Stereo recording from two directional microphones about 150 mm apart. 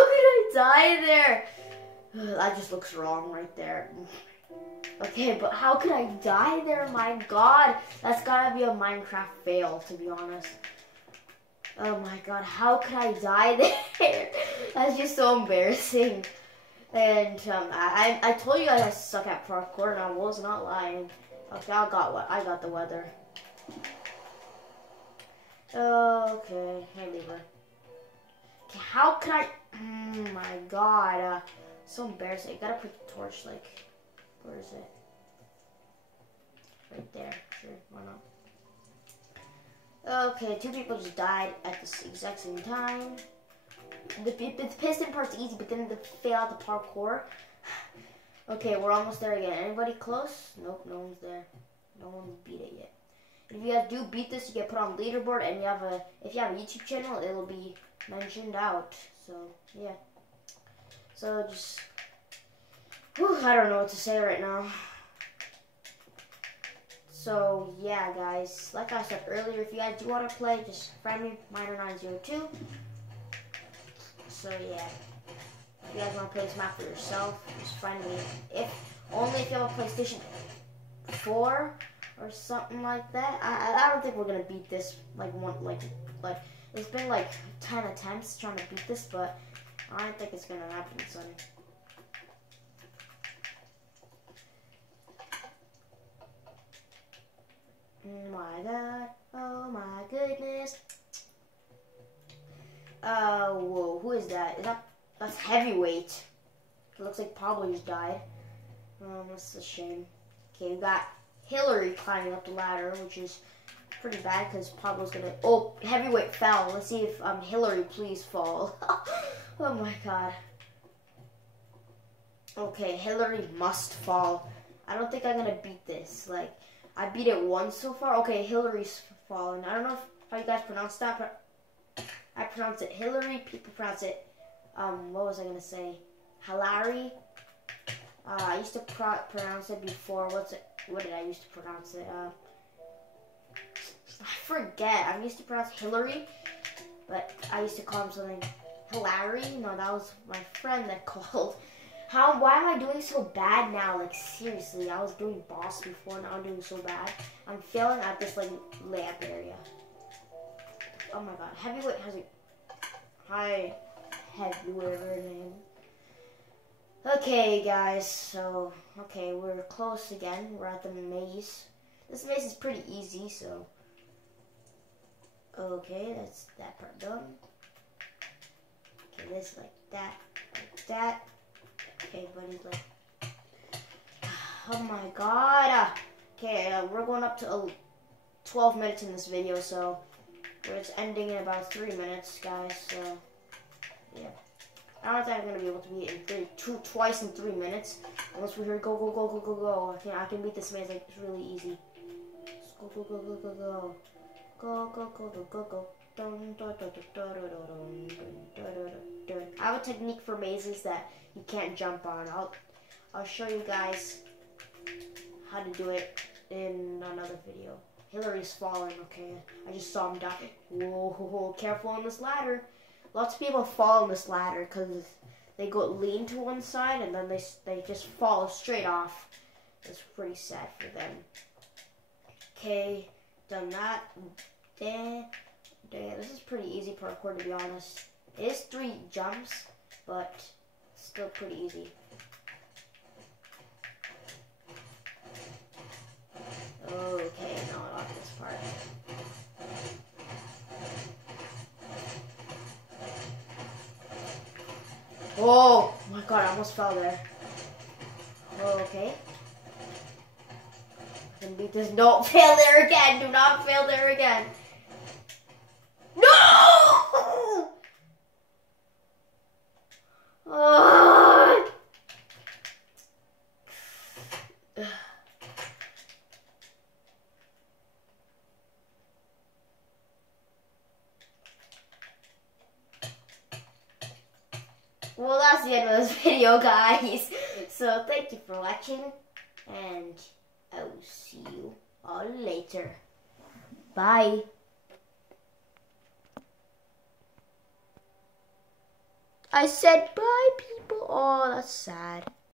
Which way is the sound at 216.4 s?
30° left (ahead or behind).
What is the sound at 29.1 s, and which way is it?
Speech, 25° left (ahead or behind).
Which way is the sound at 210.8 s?
30° left (ahead or behind).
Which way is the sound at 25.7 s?
25° left (ahead or behind).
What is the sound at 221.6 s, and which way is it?
Speech, 30° left (ahead or behind).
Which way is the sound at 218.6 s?
35° left (ahead or behind).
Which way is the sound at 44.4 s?
25° left (ahead or behind).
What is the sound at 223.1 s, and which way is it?
Speech, 25° left (ahead or behind).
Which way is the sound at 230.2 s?
30° left (ahead or behind).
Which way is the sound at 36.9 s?
25° left (ahead or behind).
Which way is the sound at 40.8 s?
25° left (ahead or behind).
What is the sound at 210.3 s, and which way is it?
Speech, 40° left (ahead or behind).